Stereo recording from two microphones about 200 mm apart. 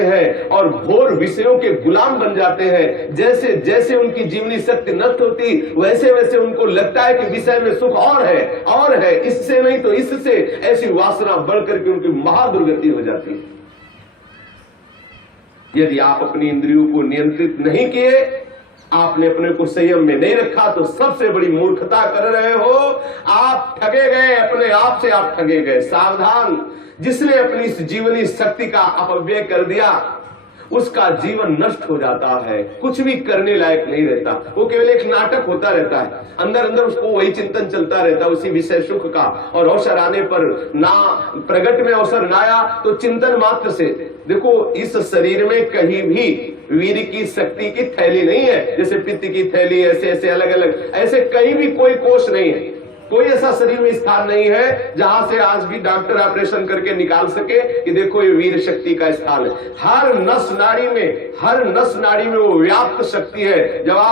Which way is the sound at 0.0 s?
55° left (ahead or behind).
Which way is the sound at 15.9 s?
55° left (ahead or behind).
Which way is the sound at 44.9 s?
55° left (ahead or behind).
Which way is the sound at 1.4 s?
55° left (ahead or behind).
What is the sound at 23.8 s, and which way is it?
A man's voice, 55° left (ahead or behind).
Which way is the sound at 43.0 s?
55° left (ahead or behind).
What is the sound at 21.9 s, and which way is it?
Speech, 55° left (ahead or behind).